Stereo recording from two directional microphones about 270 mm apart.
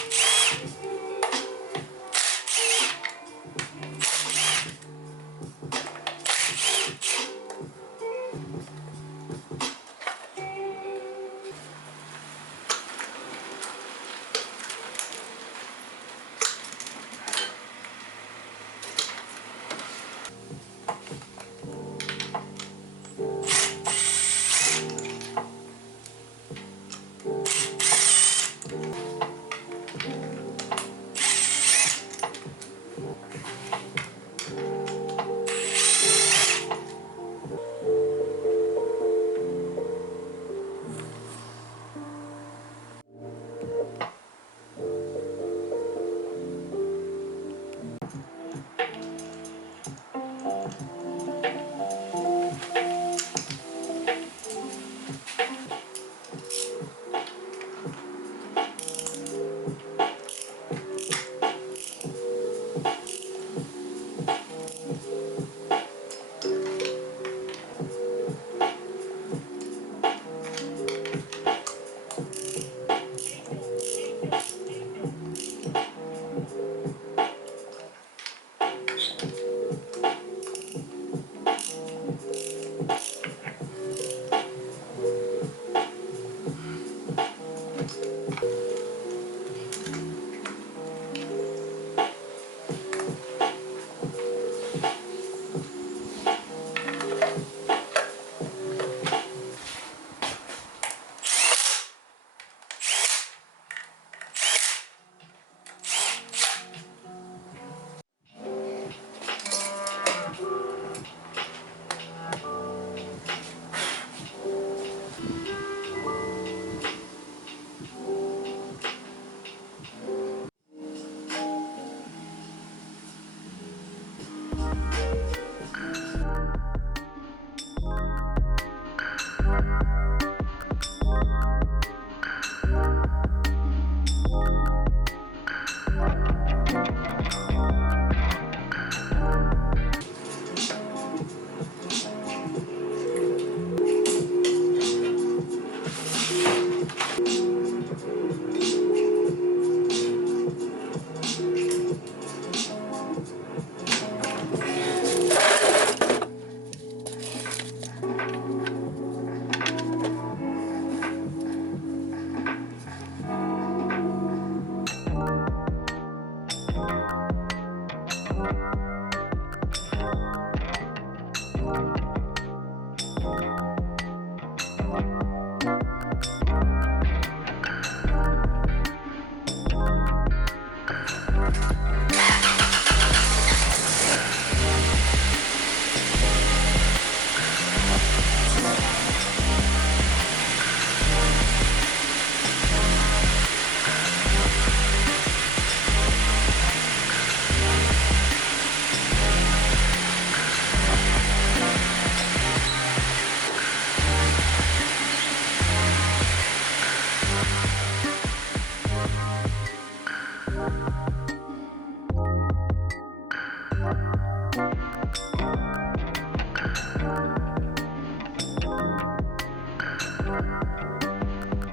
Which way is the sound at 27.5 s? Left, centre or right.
Centre.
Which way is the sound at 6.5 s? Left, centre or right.
Centre.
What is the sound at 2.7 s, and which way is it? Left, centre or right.
Drill, centre.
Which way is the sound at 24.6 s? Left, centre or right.
Centre.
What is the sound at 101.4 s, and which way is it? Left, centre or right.
Drill, centre.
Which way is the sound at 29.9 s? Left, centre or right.
Centre.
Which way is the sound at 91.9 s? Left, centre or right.
Centre.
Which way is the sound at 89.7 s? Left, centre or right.
Centre.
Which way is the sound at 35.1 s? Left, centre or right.
Centre.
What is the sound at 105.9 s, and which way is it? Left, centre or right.
Drill, centre.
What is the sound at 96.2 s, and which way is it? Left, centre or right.
Music, centre.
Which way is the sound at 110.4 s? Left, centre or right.
Centre.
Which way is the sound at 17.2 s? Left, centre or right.
Centre.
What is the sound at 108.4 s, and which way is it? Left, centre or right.
Vehicle, left.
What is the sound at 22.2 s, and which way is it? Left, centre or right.
Tick-tock, centre.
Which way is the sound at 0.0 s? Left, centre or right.
Centre.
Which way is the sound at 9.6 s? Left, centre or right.
Centre.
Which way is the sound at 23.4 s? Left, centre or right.
Centre.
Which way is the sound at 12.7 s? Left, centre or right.
Centre.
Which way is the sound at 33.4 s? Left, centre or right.
Centre.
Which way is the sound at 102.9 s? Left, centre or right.
Centre.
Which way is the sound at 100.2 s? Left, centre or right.
Centre.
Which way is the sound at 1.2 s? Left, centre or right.
Centre.